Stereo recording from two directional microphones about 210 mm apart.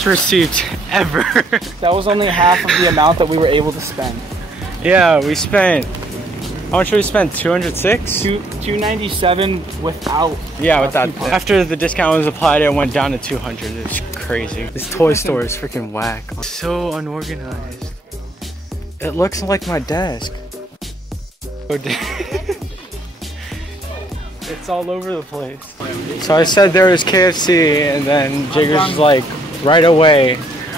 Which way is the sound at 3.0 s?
20° right (ahead or behind).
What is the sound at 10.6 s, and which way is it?
Speech, 5° left (ahead or behind).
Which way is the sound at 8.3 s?
25° right (ahead or behind).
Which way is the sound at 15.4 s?
10° left (ahead or behind).